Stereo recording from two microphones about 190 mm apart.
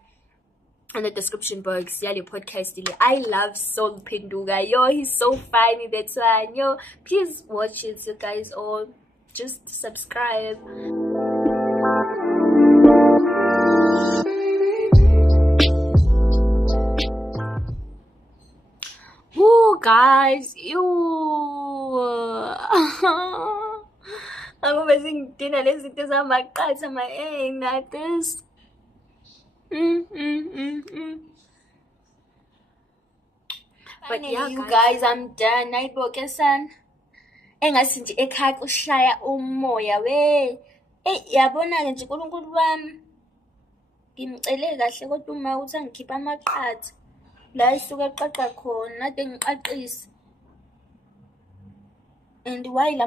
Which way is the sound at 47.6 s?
10° left (ahead or behind).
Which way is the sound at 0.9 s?
10° left (ahead or behind).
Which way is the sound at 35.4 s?
5° left (ahead or behind).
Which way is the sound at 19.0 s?
5° left (ahead or behind).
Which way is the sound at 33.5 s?
10° left (ahead or behind).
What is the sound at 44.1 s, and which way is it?
A woman's voice, centre (ahead or behind).